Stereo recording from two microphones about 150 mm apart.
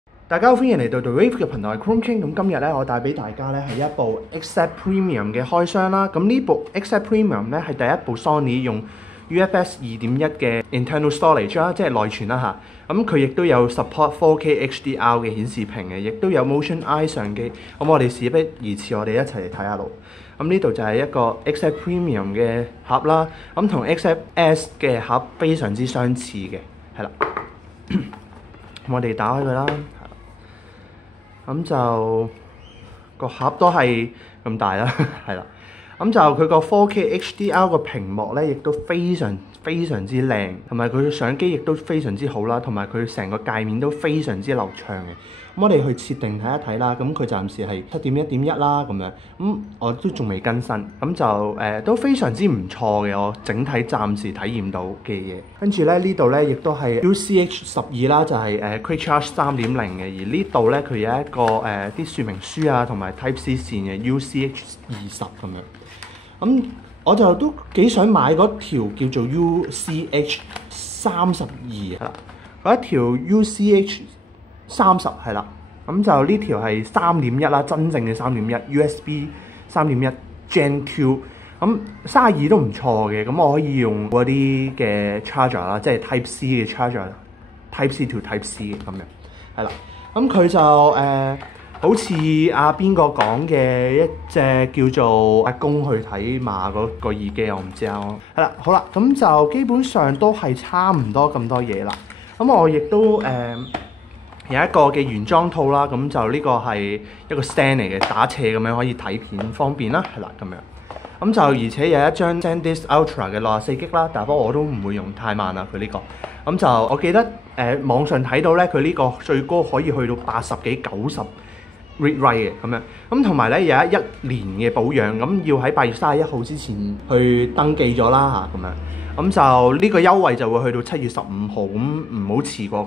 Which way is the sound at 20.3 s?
Centre (ahead or behind).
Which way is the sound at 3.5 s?
55° right (ahead or behind).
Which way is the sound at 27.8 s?
10° right (ahead or behind).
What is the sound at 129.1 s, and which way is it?
Speech, 5° right (ahead or behind).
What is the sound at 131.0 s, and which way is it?
Speech, 30° left (ahead or behind).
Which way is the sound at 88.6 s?
15° right (ahead or behind).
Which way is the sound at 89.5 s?
40° right (ahead or behind).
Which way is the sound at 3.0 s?
30° right (ahead or behind).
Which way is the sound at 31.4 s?
10° right (ahead or behind).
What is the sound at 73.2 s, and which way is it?
Speech, 30° right (ahead or behind).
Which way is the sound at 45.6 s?
45° right (ahead or behind).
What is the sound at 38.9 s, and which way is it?
Speech, 10° right (ahead or behind).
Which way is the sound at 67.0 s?
45° right (ahead or behind).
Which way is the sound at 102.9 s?
15° right (ahead or behind).